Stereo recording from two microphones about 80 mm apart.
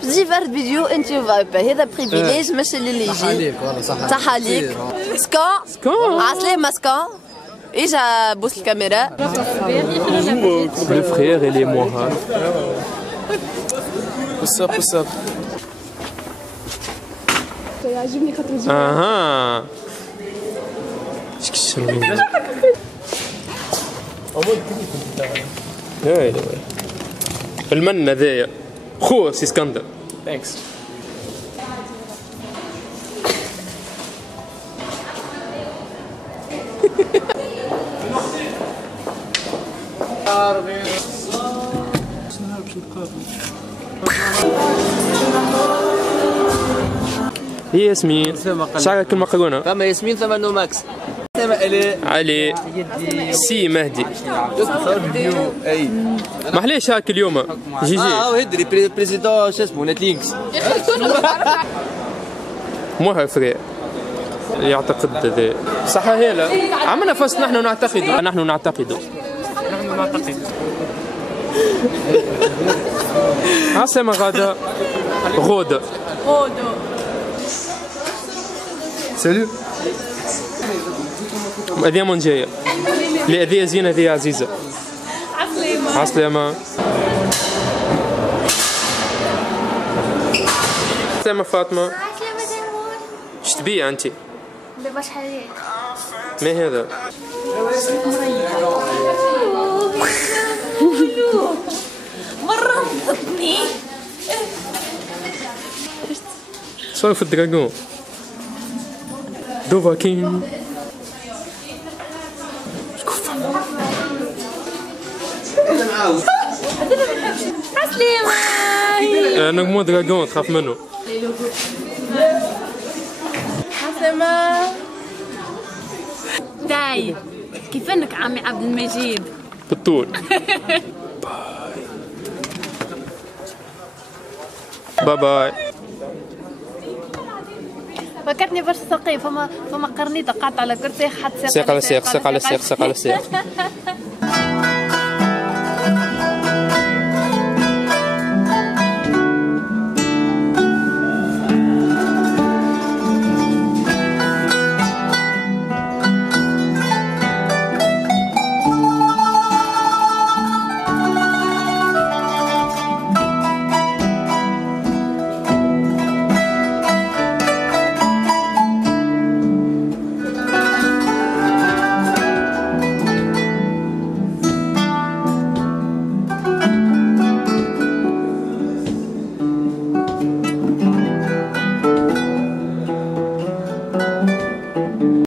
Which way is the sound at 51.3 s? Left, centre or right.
Centre.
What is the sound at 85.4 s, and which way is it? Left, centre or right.
Music, centre.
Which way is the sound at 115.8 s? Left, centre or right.
Centre.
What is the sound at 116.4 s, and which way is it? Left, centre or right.
A woman's voice, centre.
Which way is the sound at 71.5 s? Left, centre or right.
Centre.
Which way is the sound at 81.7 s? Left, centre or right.
Centre.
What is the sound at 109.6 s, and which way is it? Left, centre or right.
A child's voice, centre.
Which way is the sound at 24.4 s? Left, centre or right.
Centre.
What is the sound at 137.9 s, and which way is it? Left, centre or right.
Speech, centre.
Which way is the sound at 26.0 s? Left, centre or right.
Centre.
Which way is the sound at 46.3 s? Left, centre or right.
Centre.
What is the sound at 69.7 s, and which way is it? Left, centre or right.
Chatter, centre.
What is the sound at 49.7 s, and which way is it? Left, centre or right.
Speech, left.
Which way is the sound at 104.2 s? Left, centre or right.
Centre.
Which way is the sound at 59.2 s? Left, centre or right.
Centre.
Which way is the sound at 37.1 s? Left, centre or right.
Centre.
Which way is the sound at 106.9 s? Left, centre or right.
Centre.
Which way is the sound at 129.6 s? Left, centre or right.
Centre.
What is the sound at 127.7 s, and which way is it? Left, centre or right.
A woman's voice, centre.